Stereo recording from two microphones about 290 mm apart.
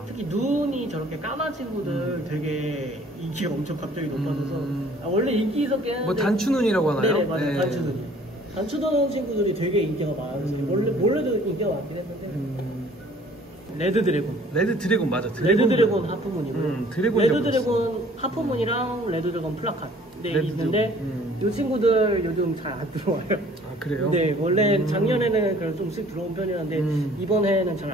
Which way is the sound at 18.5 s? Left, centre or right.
Left.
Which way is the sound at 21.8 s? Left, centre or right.
Centre.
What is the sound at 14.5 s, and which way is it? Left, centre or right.
A man's voice, centre.